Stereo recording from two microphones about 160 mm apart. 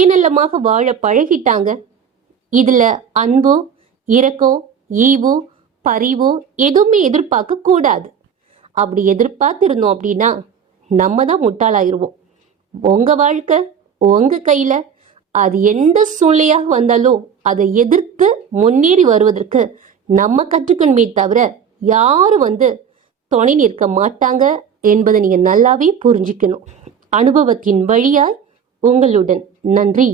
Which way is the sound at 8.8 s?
55° right (ahead or behind).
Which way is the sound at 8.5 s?
40° right (ahead or behind).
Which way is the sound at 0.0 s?
55° right (ahead or behind).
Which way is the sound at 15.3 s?
55° right (ahead or behind).